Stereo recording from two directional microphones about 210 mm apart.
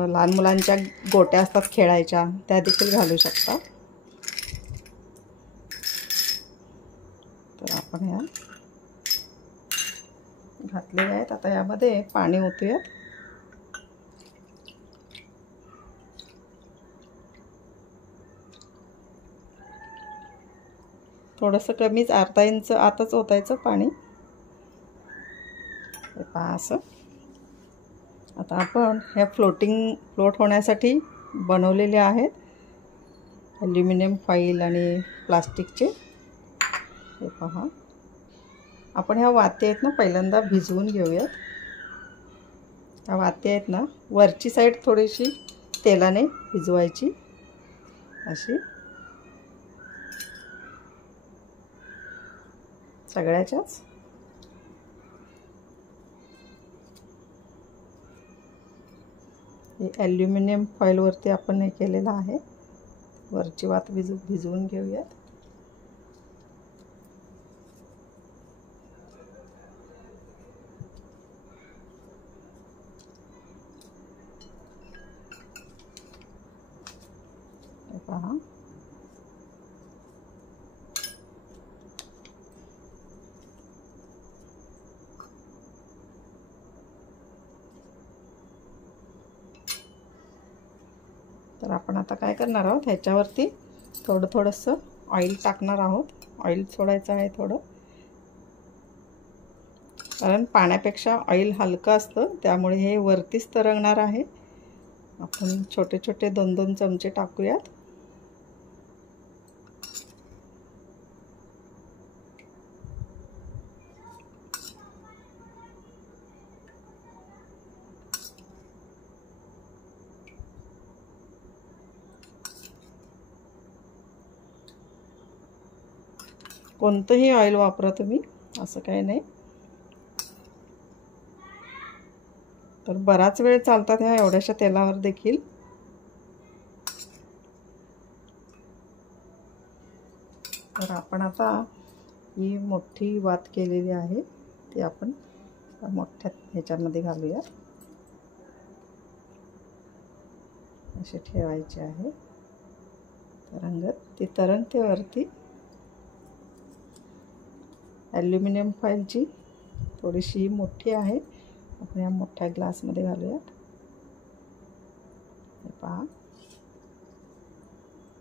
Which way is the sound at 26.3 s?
40° left (ahead or behind).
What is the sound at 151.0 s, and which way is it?
Speech, 35° left (ahead or behind).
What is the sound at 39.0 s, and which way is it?
Speech, 45° left (ahead or behind).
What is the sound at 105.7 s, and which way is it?
Speech, 45° left (ahead or behind).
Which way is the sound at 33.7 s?
40° left (ahead or behind).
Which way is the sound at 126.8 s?
45° left (ahead or behind).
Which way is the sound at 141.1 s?
45° left (ahead or behind).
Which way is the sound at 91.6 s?
40° left (ahead or behind).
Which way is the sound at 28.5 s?
30° left (ahead or behind).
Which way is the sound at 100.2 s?
50° left (ahead or behind).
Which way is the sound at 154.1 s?
45° left (ahead or behind).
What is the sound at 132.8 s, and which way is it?
Speech, 45° left (ahead or behind).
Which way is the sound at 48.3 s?
40° left (ahead or behind).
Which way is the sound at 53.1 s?
40° left (ahead or behind).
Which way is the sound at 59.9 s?
45° left (ahead or behind).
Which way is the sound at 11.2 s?
45° left (ahead or behind).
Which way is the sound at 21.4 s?
45° left (ahead or behind).